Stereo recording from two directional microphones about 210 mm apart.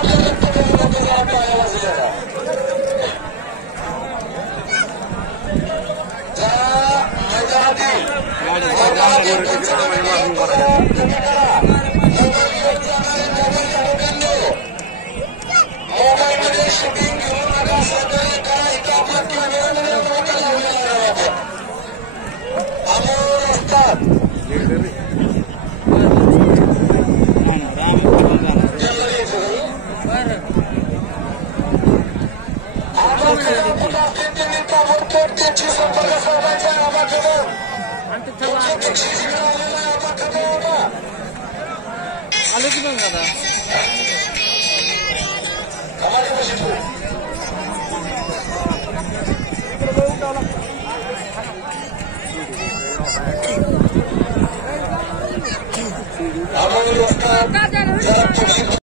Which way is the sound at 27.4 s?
40° left (ahead or behind).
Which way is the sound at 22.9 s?
50° right (ahead or behind).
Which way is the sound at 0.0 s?
50° right (ahead or behind).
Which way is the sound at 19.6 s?
50° right (ahead or behind).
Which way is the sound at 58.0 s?
55° right (ahead or behind).